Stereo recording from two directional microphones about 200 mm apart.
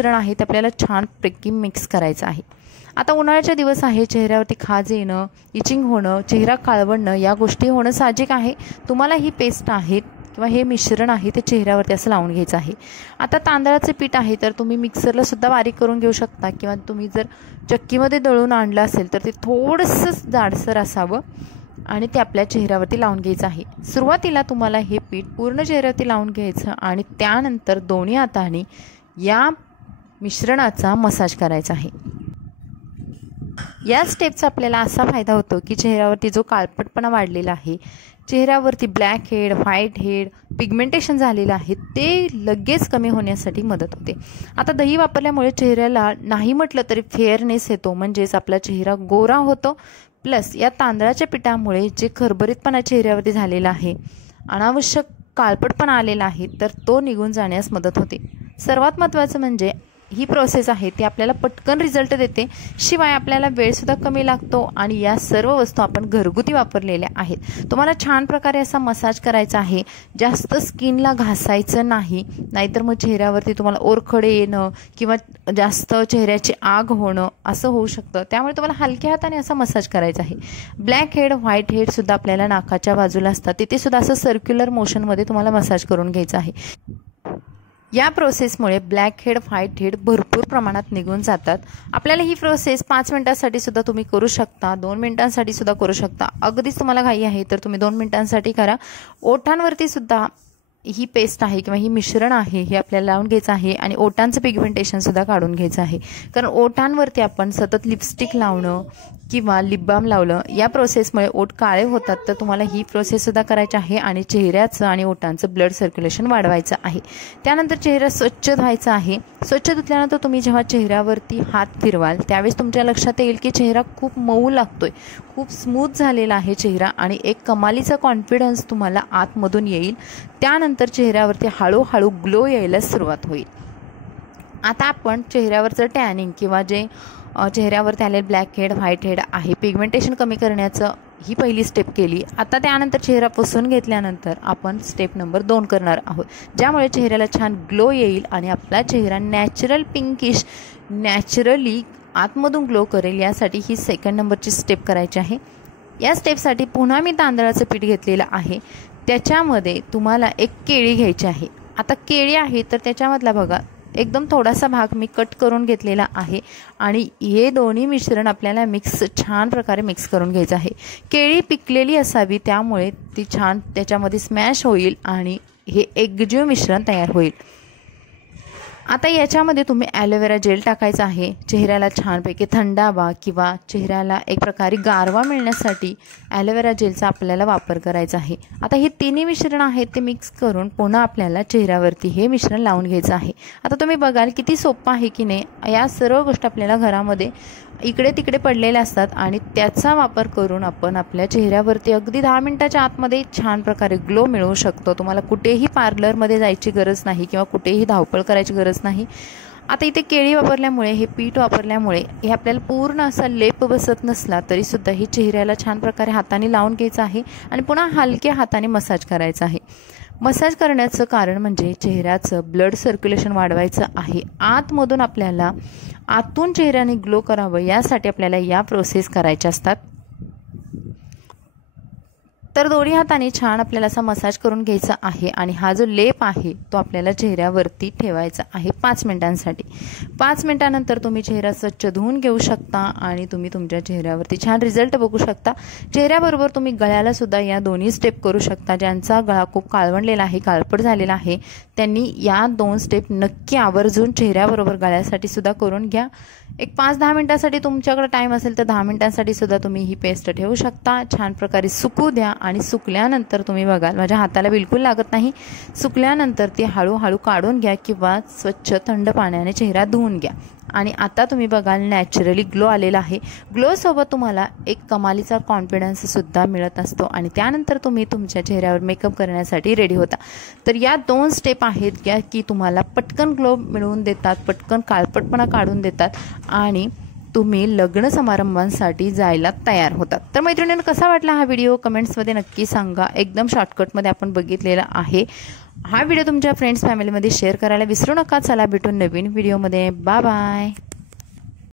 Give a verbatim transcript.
मिश्रण आहे ते आपल्याला छानपैकी मिक्स करायचं आहे। आता उन्हाळ्याचे दिवस आहे, चेहऱ्यावरती खाज येणं, इचिंग होणं, चेहरा काळवणं या गोष्टी होणं साहजिक आहे। तुम्हाला ही पेस्ट आहे किंवा हे मिश्रण आहे ते चेहऱ्यावरती असं लावून घ्यायचं आहे। आता तांदळाचे पीठ आहे तर तुम्ही मिक्सरला सुद्धा बारीक करून घेऊ शकता किंवा तुम्ही जर चक्कीमध्ये दळून आणलं असेल तर ते थोडंसं जाडसर असावं आणि ते आपल्या चेहऱ्यावरती लावून घ्यायचं आहे। सुरुवातीला तुम्हाला हे पीठ पूर्ण चेहऱ्यावरती लावून घ्यायचं आणि त्यानंतर दोन्ही हातांनी या मिश्रणाचा मसाज करायचा आहे। या स्टेपचा आपल्याला असा फायदा होतो की चेहऱ्यावरती जो काळपटपणा वाढलेला आहे, चेहऱ्यावरती black head, white head, pigmentation झालेलं आहे ते लगेच कमी होण्यासाठी मदत होते। आता दही वापरल्यामुळे चेहऱ्याला नाही म्हटलं तरी फेअरनेस येतो, म्हणजेच आपला चेहरा गोरा होतो। प्लस या तांदळाच्या पिठामुळे जे खरबरीतपणा चेहऱ्यावरती झालेला आहे, अनावश्यक काळपटपणा आलेला आहे तर तो निघून जाण्यास मदत होते। सर्वात महत्त्वाचं म्हणजे ही प्रोसेस आहे ती आपल्याला पटकन रिझल्ट देते, शिवाय आपल्याला वेळसुद्धा कमी लागतो आणि या सर्व वस्तू आपण घरगुती वापरलेल्या आहेत। तुम्हाला छान प्रकारे असा मसाज करायचा आहे, जास्त स्किनला घासायचं नाही, नाहीतर मग चेहऱ्यावरती तुम्हाला ओरखडे येणं किंवा जास्त चेहऱ्याची आग होणं असं होऊ शकतं। त्यामुळे तुम्हाला हलक्या हाताने असा मसाज करायचा आहे। ब्लॅक हेड, व्हाईट हेड सुद्धा आपल्याला नाकाच्या बाजूला असतात, तिथे सुद्धा असं सर्क्युलर मोशनमध्ये तुम्हाला मसाज करून घ्यायचं आहे। या प्रोसेसमुळे ब्लॅक हेड, व्हाईट हेड भरपूर प्रमाणात निघून जातात। आपल्याला ही प्रोसेस पाच मिनिटांसाठी सुद्धा तुम्ही करू शकता, दोन मिनिटांसाठी सुद्धा करू शकता। अगदीच तुम्हाला घाई आहे तर तुम्ही दोन मिनिटांसाठी करा। ओठांवरती सुद्धा ही पेस्ट आहे किंवा ही मिश्रण आहे हे आपल्याला लावून घ्यायचं आहे आणि ओठांचं पिगमेंटेशन सुद्धा काढून घ्यायचं आहे, कारण ओठांवरती आपण सतत लिपस्टिक लावणं किंवा लिप बाम लावलं या प्रोसेसमुळे ओठ काळे होतात, तर तुम्हाला ही प्रोसेस सुद्धा करायची आहे आणि चेहऱ्याचं आणि ओठांचं ब्लड सर्क्युलेशन वाढवायचं आहे। त्यानंतर चेहरा स्वच्छ धुवायचा आहे। स्वच्छ धुतल्यानंतर तुम्ही जेव्हा चेहऱ्यावरती हात फिरवाल त्यावेळेस तुमच्या लक्षात येईल की चेहरा खूप मऊ लागतोय, खूप स्मूथ झालेला आहे चेहरा आणि एक कमालीचा कॉन्फिडन्स तुम्हाला आतमधून येईल। त्यानंतर चेहऱ्यावरती हळूहळू ग्लो यायला सुरुवात होईल। आता आपण चेहऱ्यावरचं टॅनिंग किंवा जे चेहऱ्यावरती आलेले ब्लॅक हेड, व्हाईट हेड आहे पिगमेंटेशन कमी करण्याचं ही पहिली स्टेप केली। आता त्यानंतर चेहरा पुसून घेतल्यानंतर आपण स्टेप नंबर दोन करणार आहोत, ज्यामुळे चेहऱ्याला छान ग्लो येईल आणि आपला चेहरा नॅचरल पिंकिश नॅचरली आतमधून ग्लो करेल। यासाठी ही सेकंड नंबरची स्टेप करायची आहे। या स्टेपसाठी पुन्हा मी तांदळाचं पीठ घेतलेलं आहे, त्याच्यामध्ये तुम्हाला एक केळी घ्यायची आहे। आता केळी आहे तर त्याच्यामधला बघा एकदम थोडासा भाग मी कट करून घेतलेला आहे आणि हे दोन्ही मिश्रण आपल्याला मिक्स छान प्रकारे मिक्स करून घ्यायचं आहे। केळी पिकलेली असावी त्यामुळे ती छान त्याच्यामध्ये स्मॅश होईल आणि हे एकजीव मिश्रण तयार होईल। आता याच्यामध्ये तुम्ही ॲलोवेरा जेल टाकायचं आहे। चेहऱ्याला छानपैकी थंडावा किंवा चेहऱ्याला एक प्रकारे गारवा मिळण्यासाठी ॲलोवेरा जेलचा आपल्याला वापर करायचा आहे। आता हे तिन्ही मिश्रण आहेत ते मिक्स करून पुन्हा आपल्याला चेहऱ्यावरती हे मिश्रण लावून घ्यायचं आहे। आता तुम्ही बघाल किती सोपं आहे की नाही। या सर्व गोष्टी आपल्याला घरामध्ये इकडे तिकडे पडलेल्या असतात आणि त्याचा वापर करून आपण आपल्या चेहऱ्यावरती अगदी दहा मिनिटाच्या आतमध्ये छान प्रकारे ग्लो मिळवू शकतो। तुम्हाला कुठेही पार्लरमध्ये जायची गरज नाही किंवा कुठेही धावपळ करायची गरज नाही। आता इथे केळी वापरल्यामुळे हे पीठ वापरल्यामुळे हे आपल्याला पूर्ण असा लेप बसत नसला तरी सुद्धा हे चेहऱ्याला छान प्रकारे हाताने लावून घ्यायचं आहे आणि पुन्हा हलक्या हाताने मसाज करायचा आहे। मसाज करण्याचं कारण म्हणजे चेहऱ्याचं ब्लड सर्क्युलेशन वाढवायचं आहे। आतमधून आपल्याला आतून चेहऱ्याने ग्लो करावं यासाठी आपल्याला या प्रोसेस करायच्या असतात। तर दोन्ही हाताने छान आपल्याला असा मसाज करून घ्यायचा आहे आणि हा जो लेप आहे तो आपल्याला चेहऱ्यावरती ठेवायचा आहे पाच मिनिटांसाठी। पाच मिनिटानंतर तुम्ही चेहरा स्वच्छ धुवून घेऊ शकता आणि तुम्ही तुमच्या चेहऱ्यावरती छान रिझल्ट बघू शकता। चेहऱ्याबरोबर तुम्ही गळ्याला सुद्धा या दोन्ही स्टेप करू शकता। ज्यांचा गळा खूप काळवंडलेला आहे, काळपट झालेला आहे, त्यांनी या दोन स्टेप नक्की आवर्जून चेहऱ्याबरोबर गळ्यासाठी सुद्धा करून घ्या। एक पाच दहा मिनिटांसाठी तुमच्याकडे टाइम असेल तर दहा मिनिटांसाठी सुद्धा तुम्ही ही पेस्ट ठेवू शकता। छान प्रकारे सुकू द्या आणि सुकल्यानंतर तुम्ही बघाल माझ्या हाताला बिलकुल लागत नाही। सुकल्यानंतर ती हळूहळू काढून घ्या किंवा स्वच्छ थंड पाण्याने चेहरा धुवून घ्या आणि आता तुम्ही बघाल नॅचरली ग्लो आलेला आहे। ग्लो सोबत तुम्हाला एक कमालीचा कॉन्फिडन्स सुद्धा मिळत असतो आणि त्यानंतर तुम्ही तुमच्या चेहऱ्यावर मेकअप करण्यासाठी रेडी होता। तर या दोन स्टेप आहेत या की तुम्हाला पटकन ग्लो मिळवून देतात, पटकन काळपटपणा काढून देतात आणि तुम्ही लग्न समारंभांसाठी जायला तयार होतात। तर मैत्रिणींनो, कसा वाटला हा व्हिडिओ कमेंट्समध्ये नक्की सांगा। एकदम शॉर्टकटमध्ये आपण बघितलेला आहे। हा व्हिडिओ तुमच्या फ्रेंड्स फॅमिलीमध्ये शेअर करायला विसरू नका। चला भेटून नवीन व्हिडिओमध्ये, बाय बाय।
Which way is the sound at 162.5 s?
50° left (ahead or behind).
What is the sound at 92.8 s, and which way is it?
A woman's voice, 55° left (ahead or behind).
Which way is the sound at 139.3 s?
50° left (ahead or behind).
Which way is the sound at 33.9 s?
50° left (ahead or behind).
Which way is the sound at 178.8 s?
50° left (ahead or behind).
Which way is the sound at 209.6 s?
50° left (ahead or behind).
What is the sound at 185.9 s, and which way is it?
A woman's voice, 50° left (ahead or behind).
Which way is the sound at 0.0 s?
50° left (ahead or behind).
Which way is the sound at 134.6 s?
50° left (ahead or behind).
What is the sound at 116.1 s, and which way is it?
A woman's voice, 55° left (ahead or behind).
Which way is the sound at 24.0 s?
50° left (ahead or behind).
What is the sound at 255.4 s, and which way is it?
A woman's voice, 50° left (ahead or behind).